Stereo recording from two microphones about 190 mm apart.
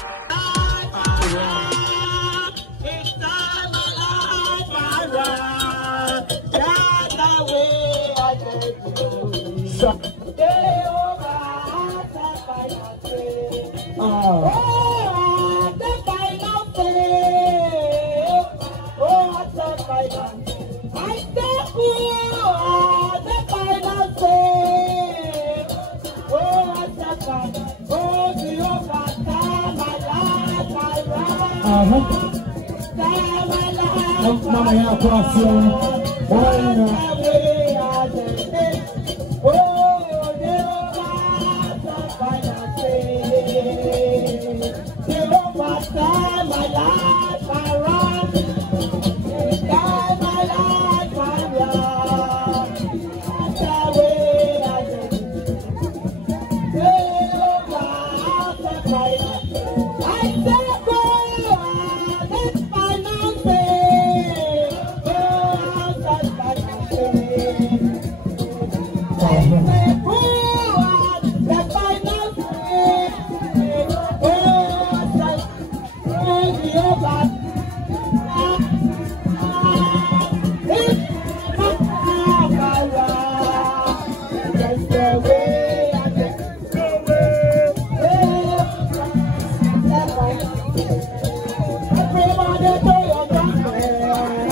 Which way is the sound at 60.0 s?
55° right (ahead or behind).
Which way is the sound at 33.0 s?
50° right (ahead or behind).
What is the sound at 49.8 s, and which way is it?
Music, 55° right (ahead or behind).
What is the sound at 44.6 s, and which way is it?
Music, 55° right (ahead or behind).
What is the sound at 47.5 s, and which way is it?
Music, 50° right (ahead or behind).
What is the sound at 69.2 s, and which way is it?
Music, 50° right (ahead or behind).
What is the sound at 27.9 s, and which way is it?
Music, 50° right (ahead or behind).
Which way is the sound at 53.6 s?
50° right (ahead or behind).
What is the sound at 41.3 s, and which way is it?
Music, 50° right (ahead or behind).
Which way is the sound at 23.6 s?
55° right (ahead or behind).